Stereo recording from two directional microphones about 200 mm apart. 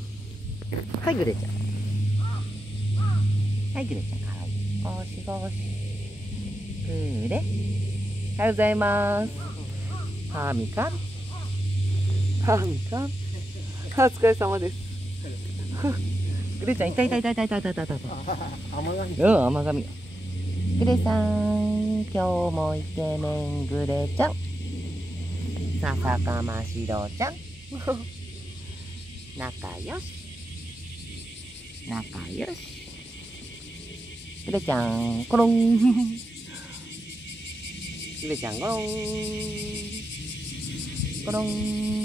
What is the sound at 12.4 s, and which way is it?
Speech, 15° right (ahead or behind).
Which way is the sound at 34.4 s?
5° left (ahead or behind).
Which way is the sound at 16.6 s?
10° right (ahead or behind).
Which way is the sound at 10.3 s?
15° right (ahead or behind).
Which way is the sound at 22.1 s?
Centre (ahead or behind).